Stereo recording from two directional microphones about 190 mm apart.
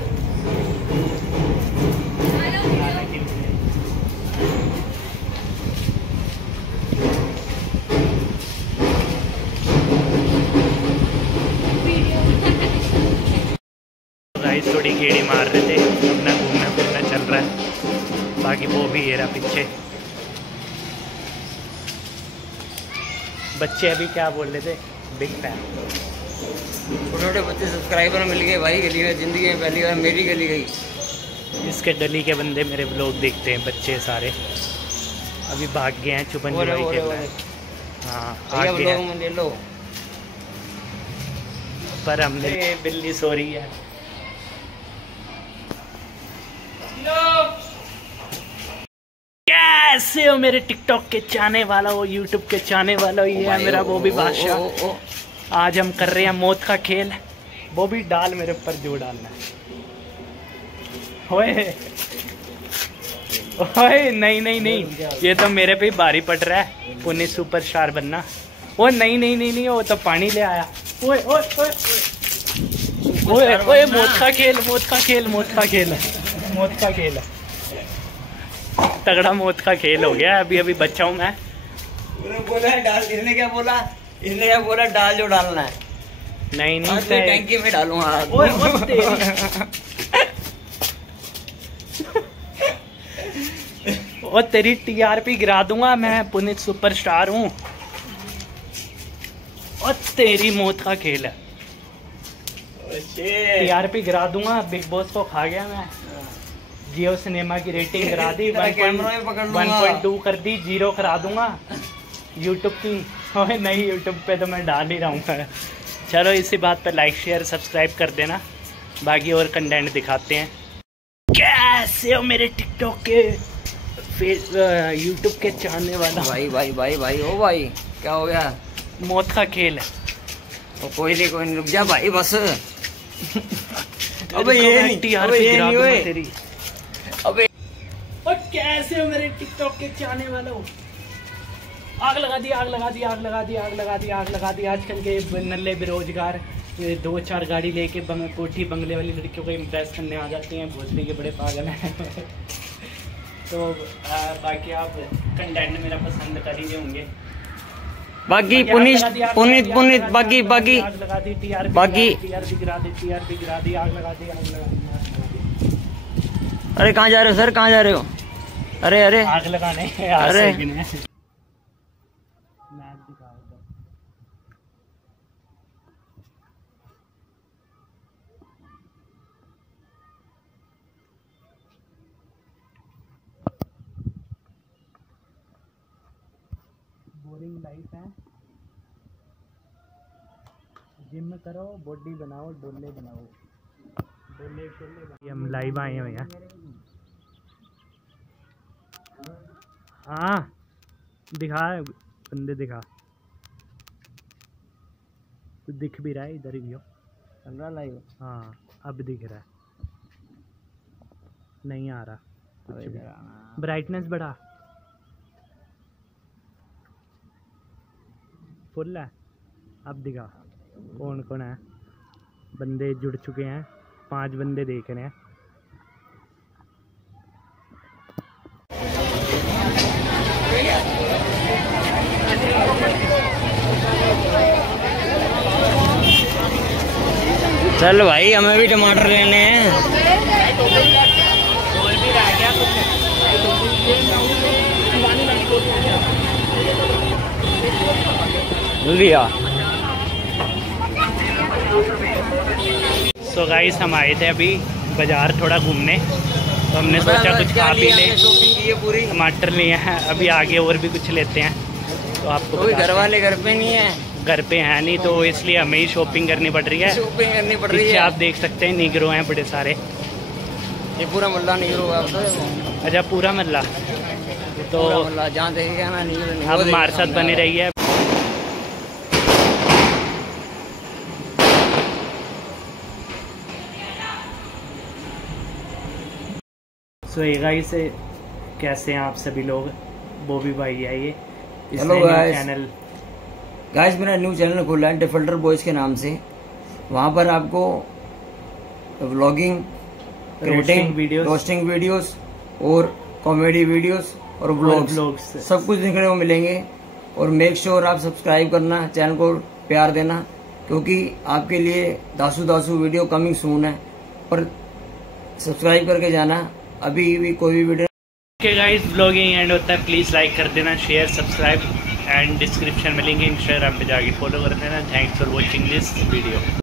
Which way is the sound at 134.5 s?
25° right (ahead or behind).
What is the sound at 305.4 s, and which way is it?
Speech, 10° right (ahead or behind).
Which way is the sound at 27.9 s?
10° right (ahead or behind).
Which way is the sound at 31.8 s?
5° left (ahead or behind).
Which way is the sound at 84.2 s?
35° right (ahead or behind).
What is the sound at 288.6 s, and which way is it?
Speech, 10° left (ahead or behind).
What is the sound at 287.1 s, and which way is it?
Speech, 5° left (ahead or behind).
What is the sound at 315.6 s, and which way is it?
Speech, 15° right (ahead or behind).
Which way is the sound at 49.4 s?
5° left (ahead or behind).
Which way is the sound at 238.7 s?
40° left (ahead or behind).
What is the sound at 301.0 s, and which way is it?
Speech, 10° left (ahead or behind).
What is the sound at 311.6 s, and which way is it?
Speech, 15° right (ahead or behind).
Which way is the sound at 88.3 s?
Centre (ahead or behind).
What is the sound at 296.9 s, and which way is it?
A man's voice, 15° right (ahead or behind).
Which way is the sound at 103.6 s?
Centre (ahead or behind).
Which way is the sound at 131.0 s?
5° right (ahead or behind).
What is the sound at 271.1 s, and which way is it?
Speech, 15° right (ahead or behind).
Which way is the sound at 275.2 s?
20° right (ahead or behind).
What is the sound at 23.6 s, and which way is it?
Speech, centre (ahead or behind).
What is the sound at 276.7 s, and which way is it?
Speech, centre (ahead or behind).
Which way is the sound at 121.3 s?
5° left (ahead or behind).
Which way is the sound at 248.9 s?
10° right (ahead or behind).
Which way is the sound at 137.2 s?
20° right (ahead or behind).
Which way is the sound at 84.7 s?
15° right (ahead or behind).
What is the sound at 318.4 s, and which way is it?
Speech, centre (ahead or behind).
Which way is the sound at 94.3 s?
Centre (ahead or behind).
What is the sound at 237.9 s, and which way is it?
Speech, centre (ahead or behind).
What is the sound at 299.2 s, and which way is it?
A man's voice, 10° right (ahead or behind).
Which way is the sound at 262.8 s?
20° right (ahead or behind).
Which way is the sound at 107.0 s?
5° right (ahead or behind).